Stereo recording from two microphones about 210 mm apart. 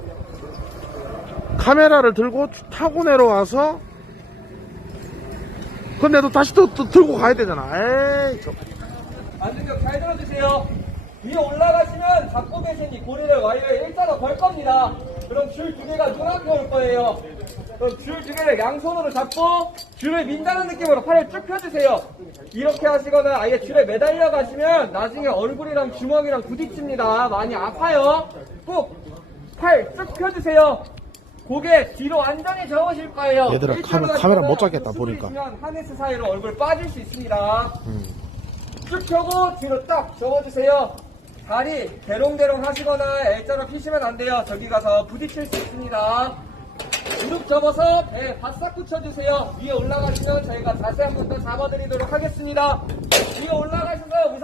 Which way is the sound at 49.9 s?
20° left (ahead or behind).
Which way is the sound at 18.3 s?
10° left (ahead or behind).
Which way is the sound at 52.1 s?
20° left (ahead or behind).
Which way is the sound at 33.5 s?
30° right (ahead or behind).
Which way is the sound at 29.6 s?
10° left (ahead or behind).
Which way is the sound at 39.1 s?
10° left (ahead or behind).